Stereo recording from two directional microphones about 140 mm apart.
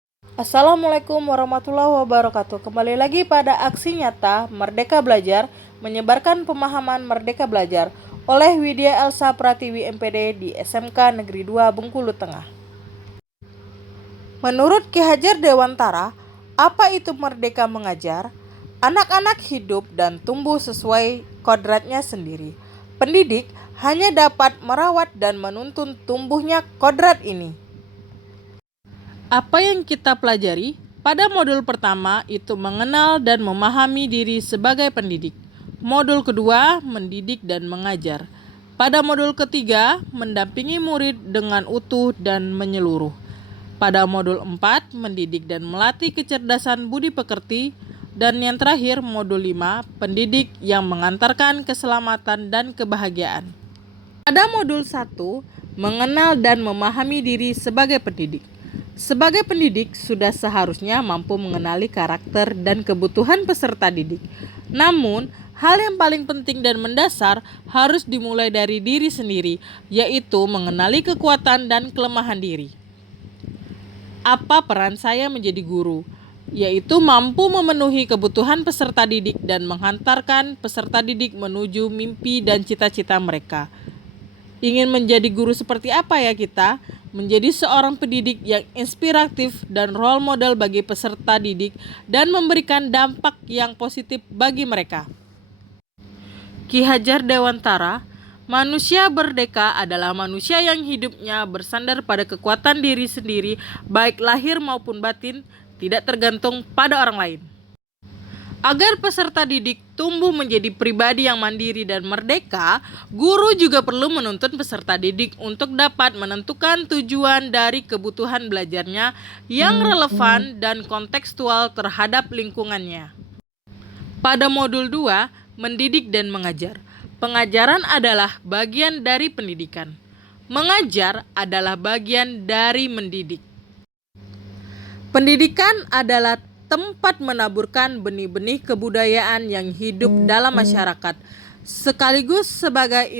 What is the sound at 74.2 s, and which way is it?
A woman's voice, 50° right (ahead or behind).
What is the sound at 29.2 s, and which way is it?
Speech, 30° right (ahead or behind).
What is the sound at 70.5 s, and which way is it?
A woman's voice, 30° right (ahead or behind).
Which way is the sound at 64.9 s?
10° right (ahead or behind).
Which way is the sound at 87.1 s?
35° right (ahead or behind).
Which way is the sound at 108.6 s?
15° right (ahead or behind).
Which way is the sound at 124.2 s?
10° right (ahead or behind).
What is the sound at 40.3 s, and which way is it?
Speech, 35° right (ahead or behind).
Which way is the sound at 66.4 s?
35° right (ahead or behind).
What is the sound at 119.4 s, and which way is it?
Speech, 10° right (ahead or behind).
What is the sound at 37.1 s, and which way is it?
Speech, 35° right (ahead or behind).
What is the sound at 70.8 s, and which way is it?
Speech, 45° right (ahead or behind).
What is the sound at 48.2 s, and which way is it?
A woman's voice, 35° right (ahead or behind).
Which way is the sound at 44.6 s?
40° right (ahead or behind).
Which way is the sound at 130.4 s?
Centre (ahead or behind).